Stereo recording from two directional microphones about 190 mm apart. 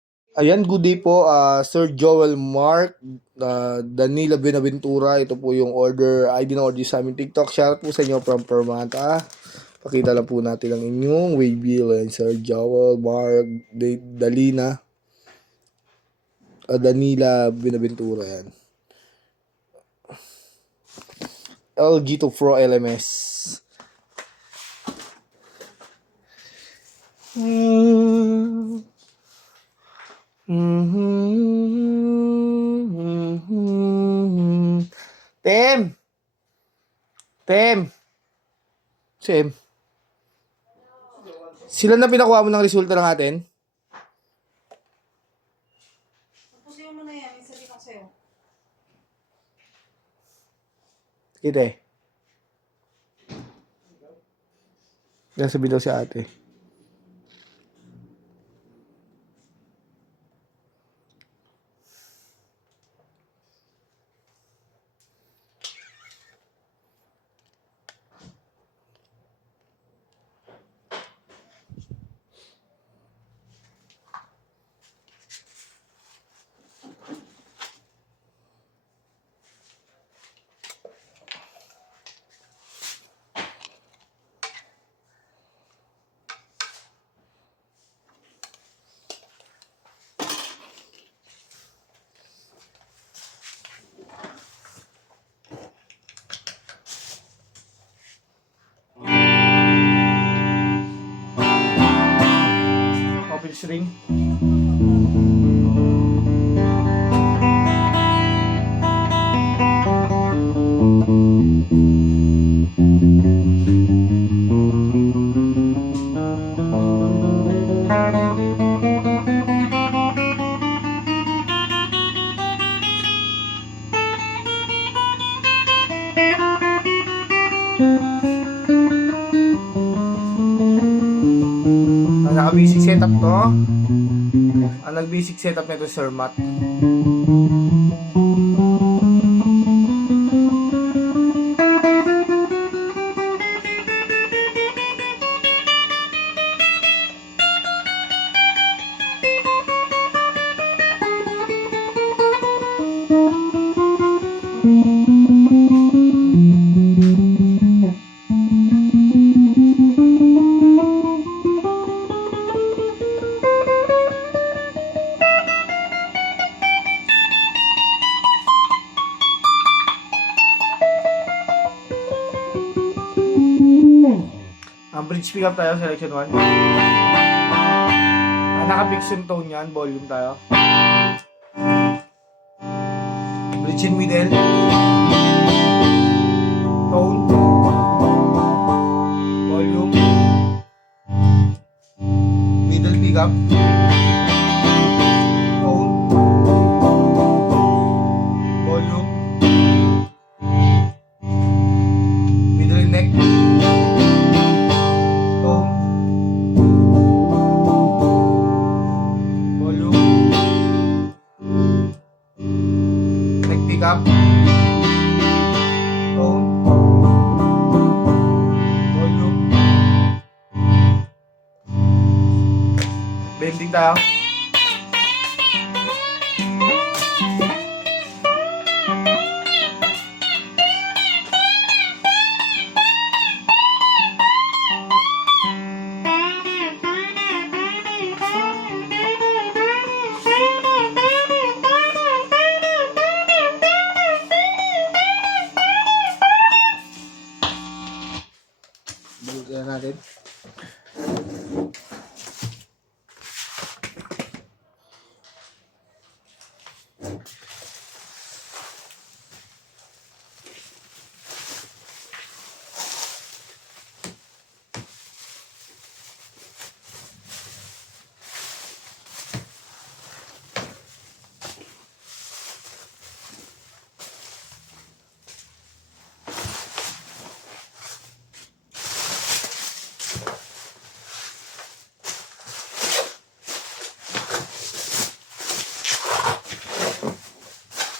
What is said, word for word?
Ayan, good day po, ah, Sir Joel Mark, ah, Danilo Buenaventura. Ito po yung order, I D na order sa aming TikTok. Shoutout po sa inyo from Permata. Pakita lang po natin ang inyong waybill. Ayan, Sir Joel Mark, De, Dalina, ah, Danila Buenaventura. Ayan. L G to Pro L M S. Hmm. Mm-hmm. Tem. Tem. Sim. Sila na pinakuha mo ng resulta ng atin? Tapusin mo na yan. May sabi ko sa'yo. Kita eh. Nasabi daw si ate. Ring. Naka-basic setup to. Ang nag-basic setup nito, Sir Matt. Ang bridge pick up tayo, selection one. Ah, naka-fix yung tone yan, volume tayo. Bridge in middle. Tone. Volume. Middle pick up. Tone. Volume. Middle neck. Up, tone, volume, bending tayo. Balikan natin.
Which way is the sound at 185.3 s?
20° left (ahead or behind).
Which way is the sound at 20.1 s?
25° right (ahead or behind).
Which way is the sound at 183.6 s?
15° left (ahead or behind).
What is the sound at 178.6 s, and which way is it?
Music, 15° left (ahead or behind).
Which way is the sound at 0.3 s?
25° right (ahead or behind).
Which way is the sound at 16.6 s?
30° right (ahead or behind).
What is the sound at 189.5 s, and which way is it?
Music, 15° left (ahead or behind).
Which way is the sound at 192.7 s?
20° left (ahead or behind).